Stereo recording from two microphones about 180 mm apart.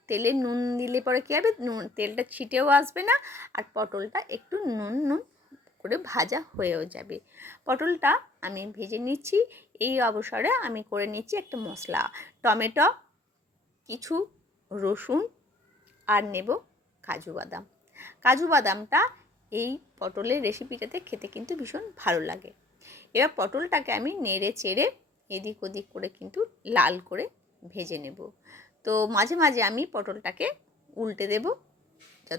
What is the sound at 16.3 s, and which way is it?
Speech, 15° right (ahead or behind).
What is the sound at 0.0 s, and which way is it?
A woman's voice, 15° right (ahead or behind).